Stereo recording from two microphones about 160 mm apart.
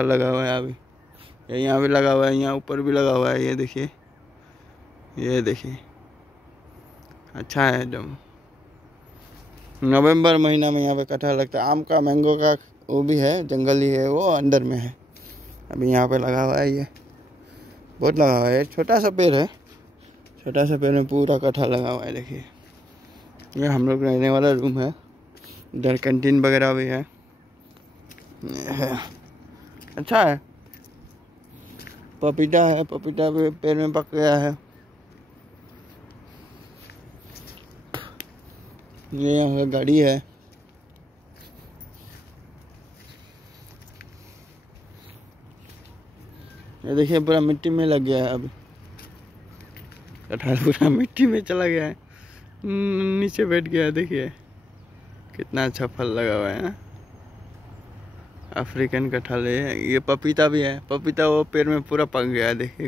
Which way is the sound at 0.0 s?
15° right (ahead or behind).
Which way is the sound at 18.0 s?
60° right (ahead or behind).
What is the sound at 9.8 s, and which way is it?
Speech, 10° right (ahead or behind).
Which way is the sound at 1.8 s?
10° right (ahead or behind).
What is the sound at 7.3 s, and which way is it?
Speech, centre (ahead or behind).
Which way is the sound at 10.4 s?
50° right (ahead or behind).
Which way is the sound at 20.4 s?
55° right (ahead or behind).